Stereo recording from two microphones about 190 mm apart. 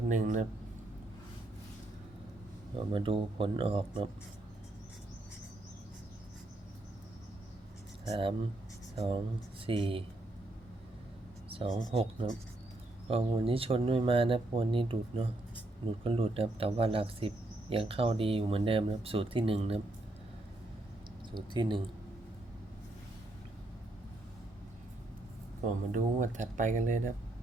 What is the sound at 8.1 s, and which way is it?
Speech, 30° right (ahead or behind).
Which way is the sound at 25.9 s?
40° right (ahead or behind).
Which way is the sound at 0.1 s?
40° right (ahead or behind).